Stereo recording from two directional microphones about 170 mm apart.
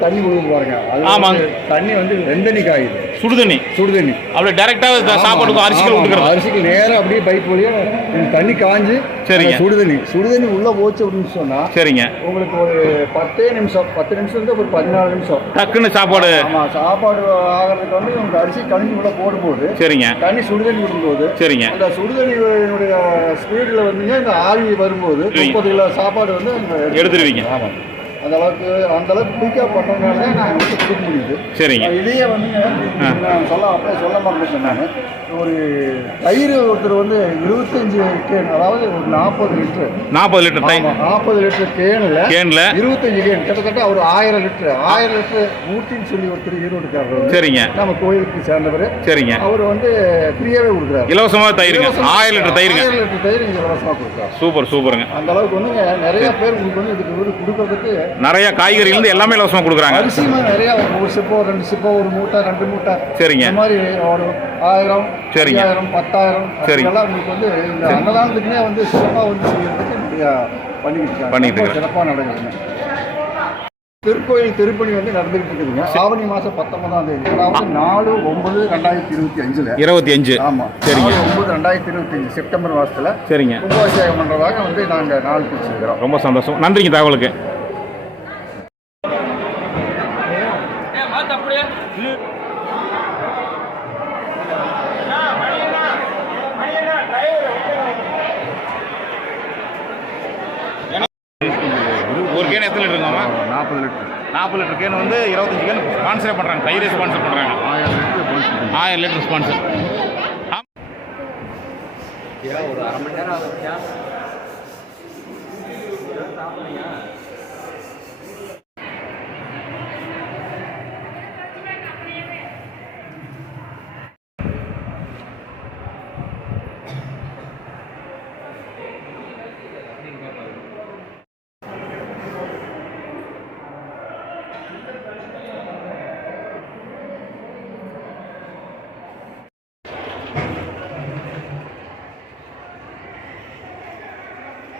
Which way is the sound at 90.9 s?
30° left (ahead or behind).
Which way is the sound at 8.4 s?
65° left (ahead or behind).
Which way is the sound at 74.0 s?
40° left (ahead or behind).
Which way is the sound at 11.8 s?
10° left (ahead or behind).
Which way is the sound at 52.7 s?
45° left (ahead or behind).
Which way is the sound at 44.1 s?
45° left (ahead or behind).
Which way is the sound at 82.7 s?
5° left (ahead or behind).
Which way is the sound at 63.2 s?
15° left (ahead or behind).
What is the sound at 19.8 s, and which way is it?
A man's voice, 5° left (ahead or behind).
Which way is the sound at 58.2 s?
10° left (ahead or behind).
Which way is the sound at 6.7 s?
65° left (ahead or behind).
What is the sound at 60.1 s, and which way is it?
Speech, 40° left (ahead or behind).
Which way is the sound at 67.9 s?
15° left (ahead or behind).